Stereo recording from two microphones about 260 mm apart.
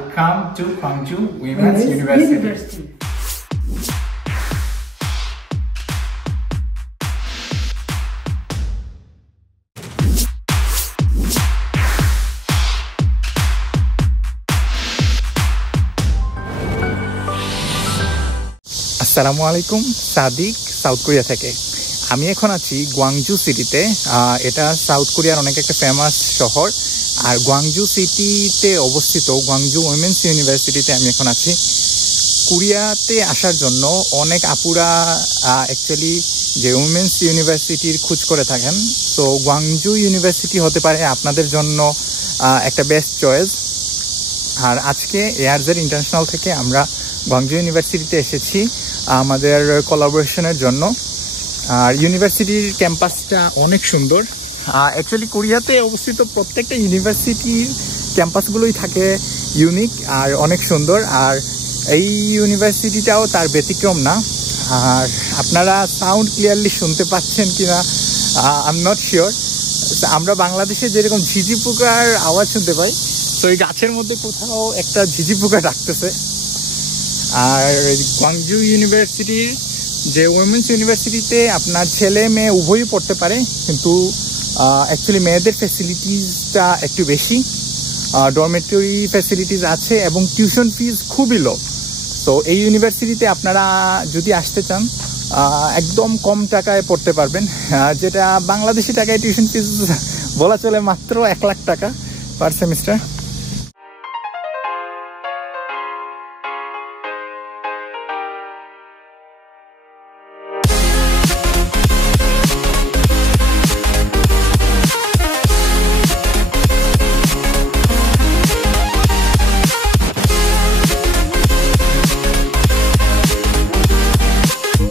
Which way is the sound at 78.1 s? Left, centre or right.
Left.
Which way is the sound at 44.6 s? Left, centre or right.
Centre.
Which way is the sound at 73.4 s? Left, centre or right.
Right.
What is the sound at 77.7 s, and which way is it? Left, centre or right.
Speech, centre.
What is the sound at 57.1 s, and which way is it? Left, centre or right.
Speech, centre.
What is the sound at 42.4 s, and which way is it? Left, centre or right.
Speech, centre.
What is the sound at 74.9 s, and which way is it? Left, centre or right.
Speech, centre.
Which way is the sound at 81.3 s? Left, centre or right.
Centre.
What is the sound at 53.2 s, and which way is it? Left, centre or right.
Speech, left.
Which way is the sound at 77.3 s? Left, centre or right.
Centre.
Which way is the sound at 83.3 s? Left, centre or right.
Centre.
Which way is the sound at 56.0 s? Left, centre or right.
Left.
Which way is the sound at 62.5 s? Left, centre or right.
Centre.